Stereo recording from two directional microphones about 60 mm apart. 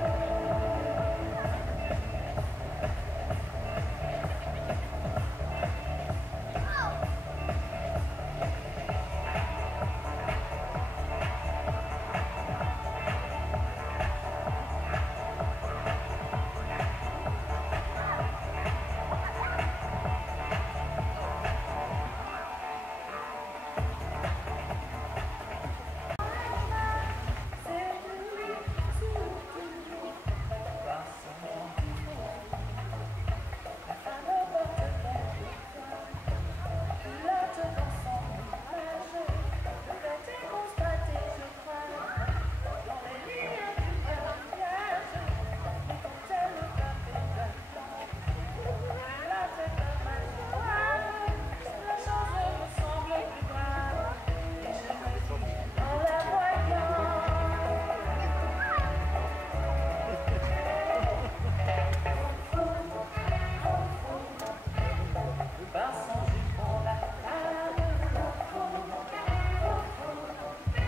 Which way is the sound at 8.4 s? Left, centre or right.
Right.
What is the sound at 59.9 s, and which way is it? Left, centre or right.
Music, right.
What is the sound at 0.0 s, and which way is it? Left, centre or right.
Music, right.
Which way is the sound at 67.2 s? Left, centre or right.
Centre.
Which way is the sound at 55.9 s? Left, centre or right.
Centre.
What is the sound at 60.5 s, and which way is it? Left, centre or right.
Music, centre.